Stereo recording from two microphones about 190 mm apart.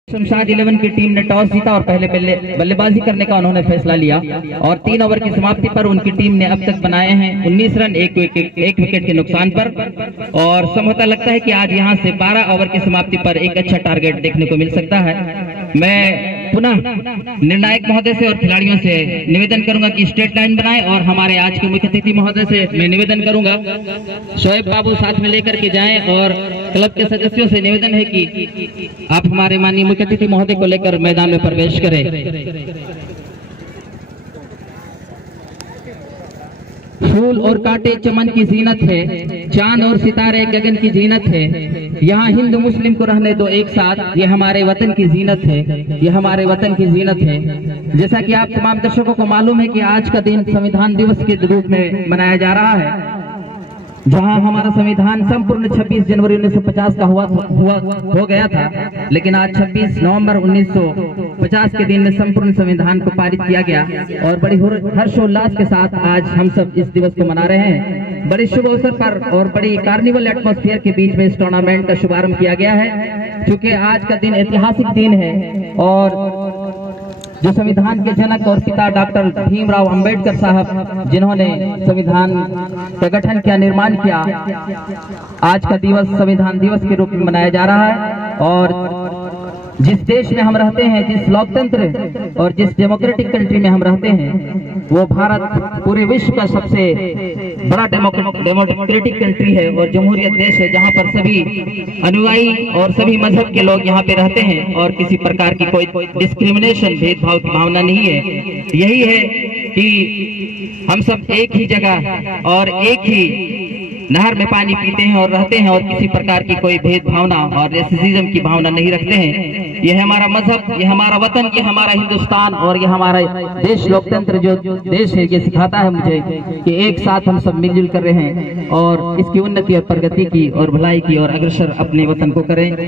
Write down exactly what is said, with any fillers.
Shamshad eleven की team ने toss जीता और पहले पहले बल्लेबाजी करने का उन्होंने फैसला लिया और तीन ओवर की समाप्ति पर उनकी टीम ने अब तक बनाए हैं उन्नीस रन एक विकेट एक विकेट के नुकसान पर। और संभवतः लगता है कि आज यहां से बारह ओवर की समाप्ति पर एक अच्छा टारगेट देखने को मिल सकता है। मैं पुनः निर्णायक महोदय से और खिलाड़ियों से निवेदन करूंगा कि स्ट्रेट लाइन बनाएं और हमारे आज के मुख्य अतिथि महोदय से मैं निवेदन करूंगा शोएब बाबू साथ में लेकर के जाएं और क्लब के सदस्यों से निवेदन है कि आप हमारे माननीय मुख्य अतिथि महोदय को लेकर मैदान में प्रवेश करें। फूल और कांटे चमन की जीनत है, चांद और सितारे गगन की जीनत है, यहाँ हिंदू मुस्लिम को रहने दो एक साथ, ये हमारे वतन की जीनत है, ये हमारे वतन की जीनत है। जैसा कि आप तमाम दर्शकों को मालूम है कि आज का दिन संविधान दिवस के रूप में मनाया जा रहा है, जहां हमारा संविधान संपूर्ण छब्बीस जनवरी उन्नीस सौ पचास का हुआ, हुआ हो गया था, लेकिन आज छब्बीस नवंबर उन्नीस सौ पचास के दिन में संपूर्ण संविधान को पारित किया गया और बड़ी हर्षोल्लास के साथ आज हम सब इस दिवस को मना रहे हैं। बड़े शुभ अवसर पर और बड़ी कार्निवल एटमॉस्फेयर के बीच में इस टूर्नामेंट का शुभारंभ किया गया है। क्योंकि आज का दिन ऐतिहासिक दिन है और जो संविधान के जनक और पिता डॉक्टर भीमराव अंबेडकर साहब जिन्होंने संविधान का गठन किया, निर्माण किया, आज का दिवस संविधान दिवस के रूप में मनाया जा रहा है। और जिस देश में हम रहते हैं, जिस लोकतंत्र और जिस डेमोक्रेटिक कंट्री में हम रहते हैं, वो भारत पूरे विश्व का सबसे बड़ा डेमोक्रेटिक कंट्री है और जमहूरियत देश है, जहां पर सभी अनुयायी और सभी मजहब के लोग यहाँ पे रहते हैं और किसी प्रकार की कोई डिस्क्रिमिनेशन, भेदभाव की भावना नहीं है। यही है कि हम सब एक ही जगह और एक ही नहर में पानी पीते हैं और रहते हैं और किसी प्रकार की कोई भेदभावना और रेसिज्म की भावना नहीं रखते हैं। यह हमारा मजहब, यह हमारा वतन, यह हमारा हिंदुस्तान और यह हमारा देश, लोकतंत्र जो देश है, ये सिखाता है मुझे कि एक साथ हम सब मिलजुल कर रहे हैं और इसकी उन्नति और प्रगति की और भलाई की और अग्रसर अपने वतन को करें।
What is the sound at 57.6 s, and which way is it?
A man's voice, 55° right (ahead or behind).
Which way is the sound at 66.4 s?
50° right (ahead or behind).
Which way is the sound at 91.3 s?
10° right (ahead or behind).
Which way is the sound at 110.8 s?
40° right (ahead or behind).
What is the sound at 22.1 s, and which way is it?
A man's voice, 55° right (ahead or behind).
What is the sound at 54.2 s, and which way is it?
A man's voice, 30° right (ahead or behind).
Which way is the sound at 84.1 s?
10° right (ahead or behind).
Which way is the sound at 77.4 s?
15° left (ahead or behind).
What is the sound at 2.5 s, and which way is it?
A man's voice, 60° right (ahead or behind).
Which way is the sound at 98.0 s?
25° right (ahead or behind).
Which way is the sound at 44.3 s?
60° right (ahead or behind).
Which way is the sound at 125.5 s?
10° left (ahead or behind).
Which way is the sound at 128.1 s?
25° right (ahead or behind).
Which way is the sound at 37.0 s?
55° right (ahead or behind).